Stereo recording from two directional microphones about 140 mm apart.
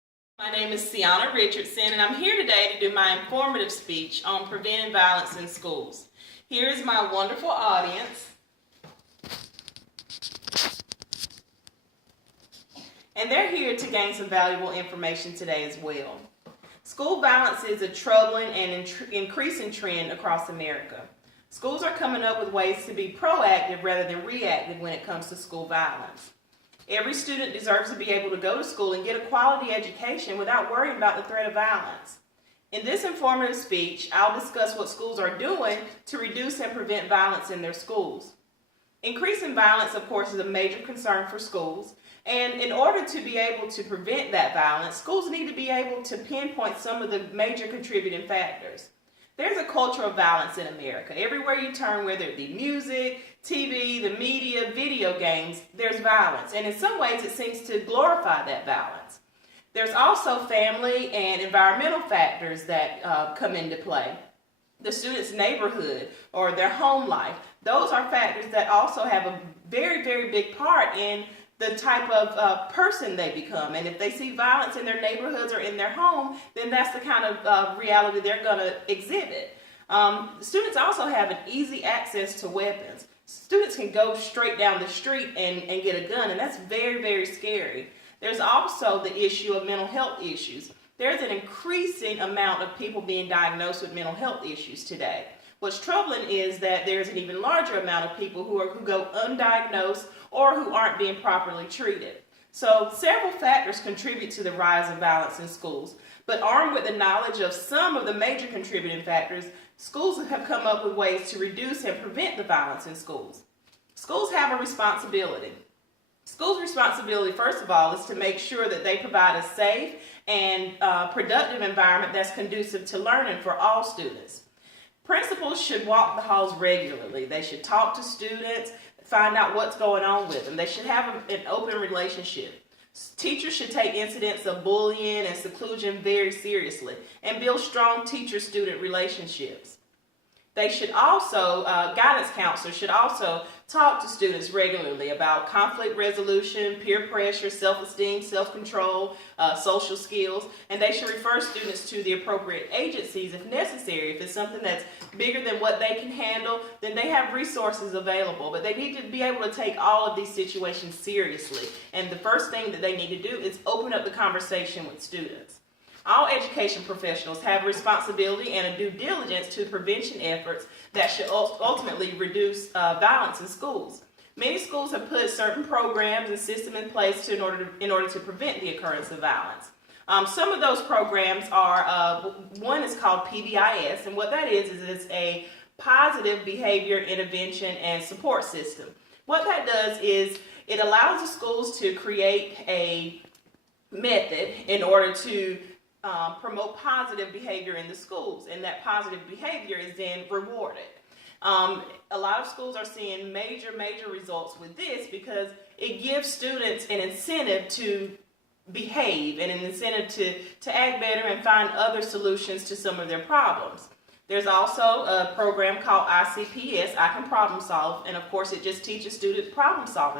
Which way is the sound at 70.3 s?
25° right (ahead or behind).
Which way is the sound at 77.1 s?
20° right (ahead or behind).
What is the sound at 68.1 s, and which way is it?
A woman's voice, 25° right (ahead or behind).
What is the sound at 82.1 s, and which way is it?
A woman's voice, 25° right (ahead or behind).